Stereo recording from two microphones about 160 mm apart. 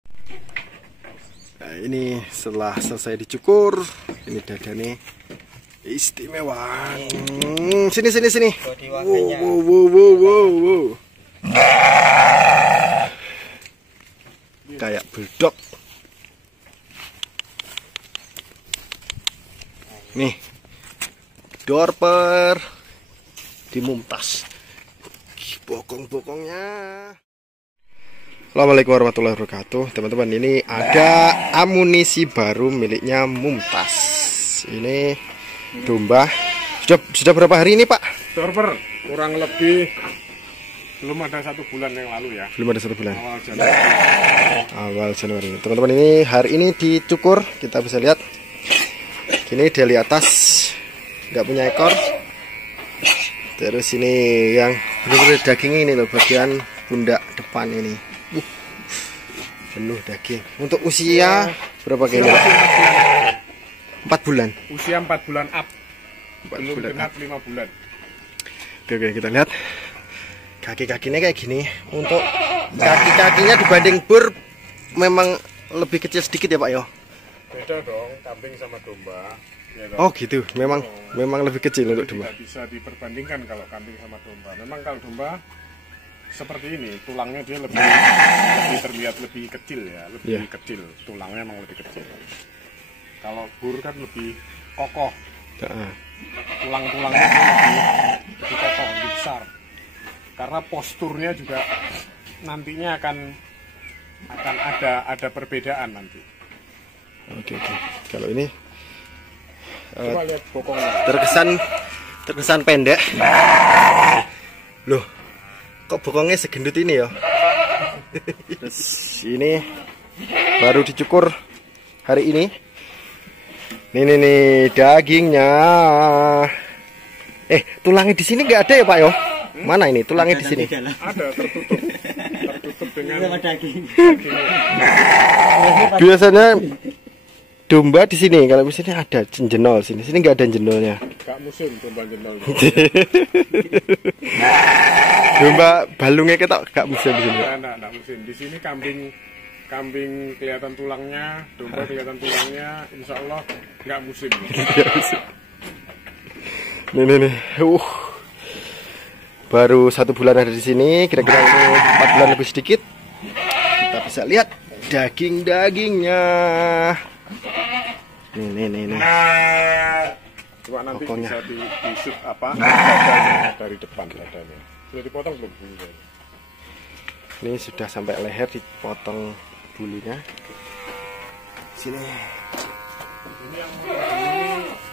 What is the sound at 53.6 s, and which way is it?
Speech, centre (ahead or behind).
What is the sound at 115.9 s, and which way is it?
Speech, centre (ahead or behind).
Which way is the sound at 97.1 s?
55° left (ahead or behind).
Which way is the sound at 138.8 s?
Centre (ahead or behind).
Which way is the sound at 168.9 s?
60° right (ahead or behind).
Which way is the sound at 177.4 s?
Centre (ahead or behind).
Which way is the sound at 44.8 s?
Centre (ahead or behind).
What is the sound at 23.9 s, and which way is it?
Speech, 5° left (ahead or behind).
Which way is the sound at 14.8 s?
5° right (ahead or behind).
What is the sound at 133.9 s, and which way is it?
Speech, 5° left (ahead or behind).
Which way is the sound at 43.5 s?
35° left (ahead or behind).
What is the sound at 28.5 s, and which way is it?
Speech, centre (ahead or behind).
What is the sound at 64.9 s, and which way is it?
Speech, 5° left (ahead or behind).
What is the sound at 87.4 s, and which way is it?
Speech, 15° right (ahead or behind).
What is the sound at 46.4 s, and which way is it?
Speech, 20° left (ahead or behind).